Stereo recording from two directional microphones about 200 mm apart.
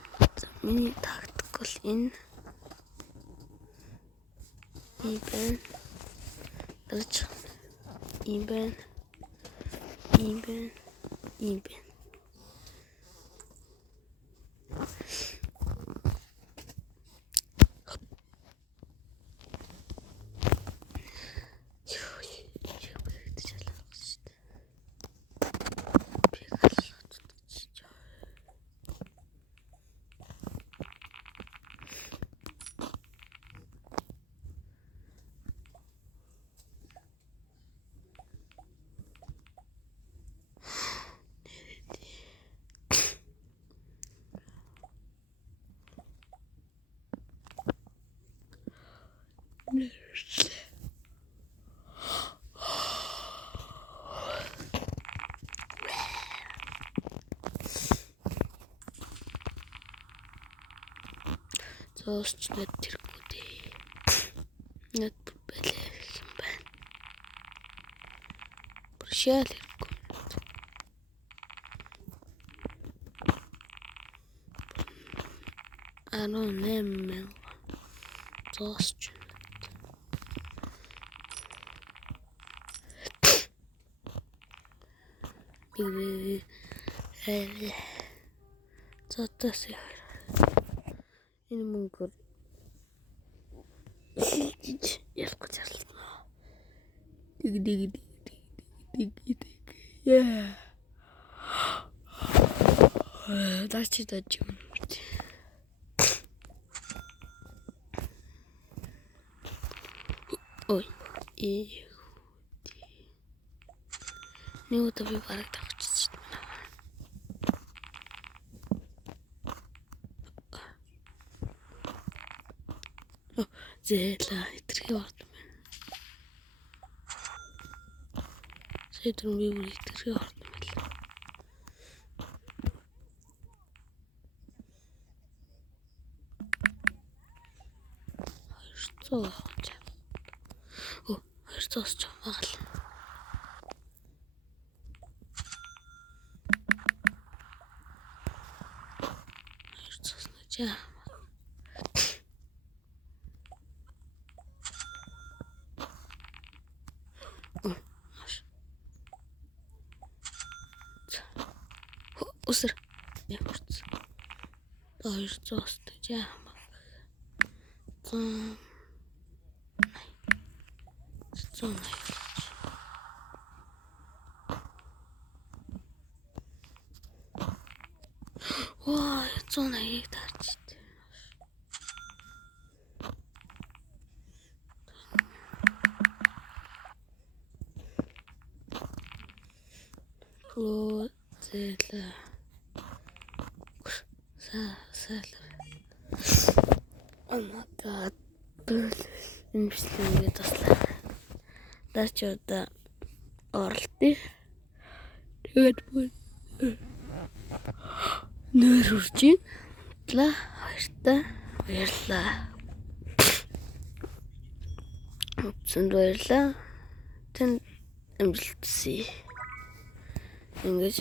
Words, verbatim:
За миний тактикл энэ ийм байна. Дөрч ийм байна. Ийм байна. Ийм байна. Зоосч нэт тэргүй дээ. Нэт бэлээ юм байна. Бушаал хэрэггүй. Ано нэмэ. Зоосч. Би э зотос энэ мөнгөөр хийж ярих гэж байна. Dig dig dig dig dig dig. Yeah. Дачи дачи. Ой. И Нэг удаа би бараг тавчихсан байна. Оо, зээла итгэх орд юм. Сэтрэн би бүр итгэх орд юм байна. Хөрцөө. Оо, хөрцөөс ч багал. Ja. Oh, Usır. Ne yapıyorsun? Hayır, dostacağım. Tamam. Sonra. Vay, sonra yeter. Зэла са сал oh my god энэ бичлэгээ таслаа дарч удаа оролтыг тэгээд нөр үржин ла хоёртаа баярлаа өцөнд баярлаа тэн амжилтсий ингэж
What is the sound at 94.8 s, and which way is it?
Whispering, centre (ahead or behind).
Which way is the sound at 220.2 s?
5° right (ahead or behind).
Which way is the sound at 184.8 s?
Centre (ahead or behind).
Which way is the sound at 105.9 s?
10° left (ahead or behind).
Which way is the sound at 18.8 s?
40° left (ahead or behind).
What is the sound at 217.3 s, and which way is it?
A woman's voice, centre (ahead or behind).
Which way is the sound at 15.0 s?
Centre (ahead or behind).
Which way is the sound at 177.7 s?
5° left (ahead or behind).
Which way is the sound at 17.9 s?
Centre (ahead or behind).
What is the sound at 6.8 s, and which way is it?
Speech, centre (ahead or behind).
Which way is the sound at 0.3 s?
10° right (ahead or behind).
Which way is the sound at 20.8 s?
Centre (ahead or behind).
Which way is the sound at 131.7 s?
Centre (ahead or behind).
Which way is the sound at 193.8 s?
5° left (ahead or behind).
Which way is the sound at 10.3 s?
5° right (ahead or behind).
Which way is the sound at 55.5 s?
10° left (ahead or behind).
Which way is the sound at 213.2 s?
Centre (ahead or behind).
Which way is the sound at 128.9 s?
5° right (ahead or behind).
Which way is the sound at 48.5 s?
Centre (ahead or behind).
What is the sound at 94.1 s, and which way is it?
Wheeze, 5° left (ahead or behind).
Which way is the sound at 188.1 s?
Centre (ahead or behind).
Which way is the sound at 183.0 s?
30° left (ahead or behind).